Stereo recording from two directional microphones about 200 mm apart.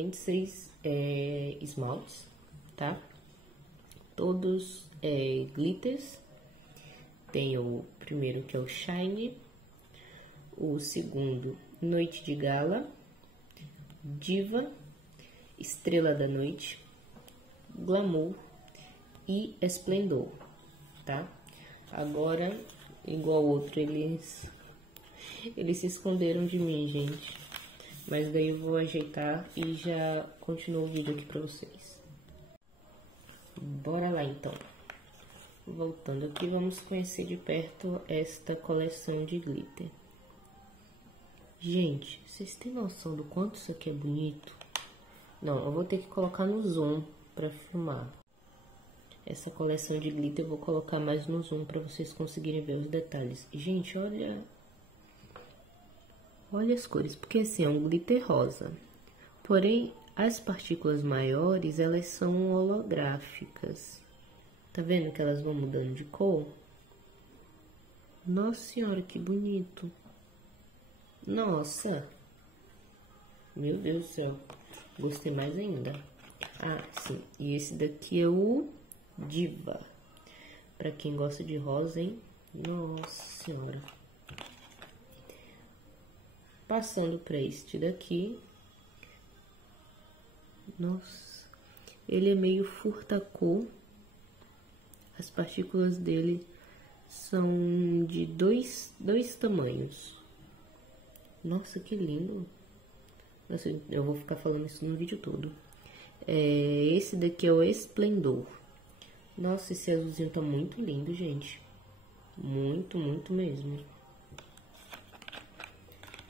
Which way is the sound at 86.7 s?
35° right (ahead or behind).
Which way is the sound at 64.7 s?
45° right (ahead or behind).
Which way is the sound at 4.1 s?
30° right (ahead or behind).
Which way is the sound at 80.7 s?
40° right (ahead or behind).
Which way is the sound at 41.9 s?
30° right (ahead or behind).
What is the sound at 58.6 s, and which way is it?
Speech, 50° right (ahead or behind).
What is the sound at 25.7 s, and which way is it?
Speech, 30° right (ahead or behind).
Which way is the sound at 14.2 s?
45° right (ahead or behind).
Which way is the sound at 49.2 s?
35° right (ahead or behind).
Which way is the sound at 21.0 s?
50° right (ahead or behind).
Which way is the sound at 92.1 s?
60° right (ahead or behind).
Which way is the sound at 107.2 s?
55° right (ahead or behind).